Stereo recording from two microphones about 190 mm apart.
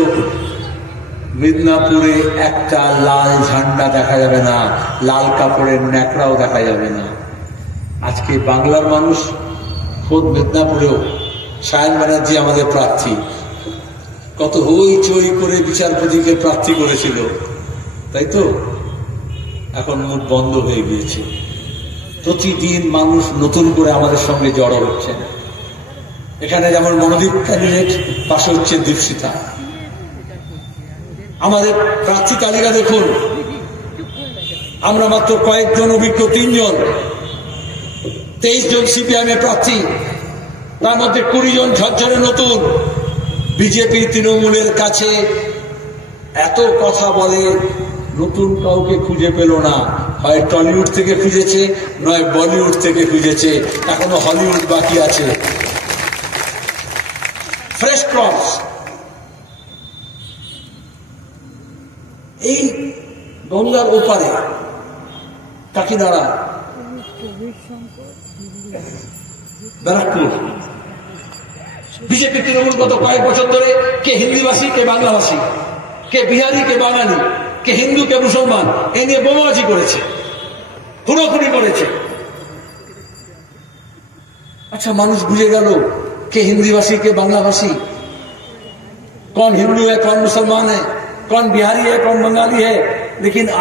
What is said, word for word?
মিদনাপুরে একটা লাল ঝান্ডা দেখা যাবে না, লাল কাপড়ের ন্যাকড়াও দেখা যাবে না। আজকে বাংলার মানুষ খোদ মিদনাপুরেও সায়ন ব্যানার্জি আমাদের প্রার্থী, কত হই চই করে বিচারপতিকে প্রার্থী করেছিল, তাই তো? এখন মুখ বন্ধ হয়ে গিয়েছে। প্রতিদিন মানুষ নতুন করে আমাদের সঙ্গে জড়ো হচ্ছেন। এখানে যেমন মনোদীপ ক্যান্ডিডেট, পাশে হচ্ছে দীপশিতা। আমাদের প্রার্থী তালিকা দেখুন, আমরা মাত্র কয়েকজন অভিজ্ঞ তিনজন, তেইশ জন সিপিআইএম এর প্রার্থী, তার মধ্যে কুড়ি জন ঝরঝরে নতুন। বিজেপি তৃণমূলের কাছে এত কথা বলে, নতুন কাউকে খুঁজে পেল না। হয় টলিউড থেকে খুঁজেছে, নয় বলিউড থেকে খুঁজেছে, এখনো হলিউড বাকি আছে। Fresh crops. এই গঙ্গার ওপারে কাকিনাড়া, ব্যারাকপুর, বিজেপি তৃণমূল গত কয়েক বছর ধরে কে হিন্দিভাষী, কে বাংলাভাষী, কে বিহারি, কে বাঙালি, কে হিন্দু, কে মুসলমান, এ নিয়ে বোমাবাজি করেছে, খুনোখুনি করেছে। আচ্ছা, মানুষ বুঝে গেল কে হিন্দিভাষী, কে বাংলাভাষী, कौन हिंदू है, कौन मुसलमान है, कौन बिहारी है, कौन बंगाली है, लेकिन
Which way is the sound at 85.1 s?
30° left (ahead or behind).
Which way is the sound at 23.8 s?
30° left (ahead or behind).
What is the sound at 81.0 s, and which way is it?
A man's voice, 35° left (ahead or behind).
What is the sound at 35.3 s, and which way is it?
A man's voice, 30° left (ahead or behind).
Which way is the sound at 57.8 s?
35° left (ahead or behind).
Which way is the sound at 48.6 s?
30° left (ahead or behind).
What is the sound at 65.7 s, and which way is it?
A man's voice, 35° left (ahead or behind).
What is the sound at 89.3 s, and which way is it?
A man's voice, 35° left (ahead or behind).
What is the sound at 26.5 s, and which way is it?
A man's voice, 30° left (ahead or behind).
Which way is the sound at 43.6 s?
35° left (ahead or behind).